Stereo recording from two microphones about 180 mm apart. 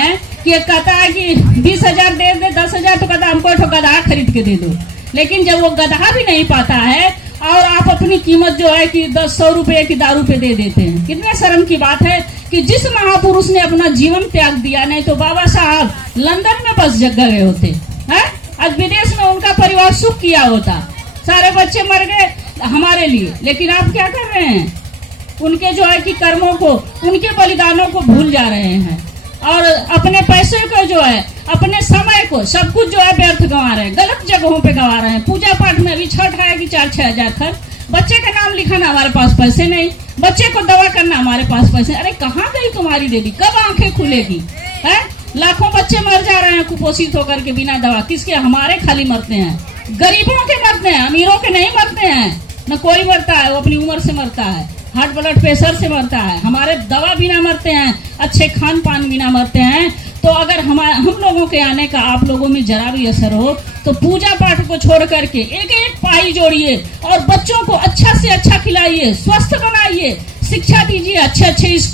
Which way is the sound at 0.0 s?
55° left (ahead or behind).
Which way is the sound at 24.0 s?
50° left (ahead or behind).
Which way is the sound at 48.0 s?
50° left (ahead or behind).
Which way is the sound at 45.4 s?
50° left (ahead or behind).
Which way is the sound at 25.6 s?
50° left (ahead or behind).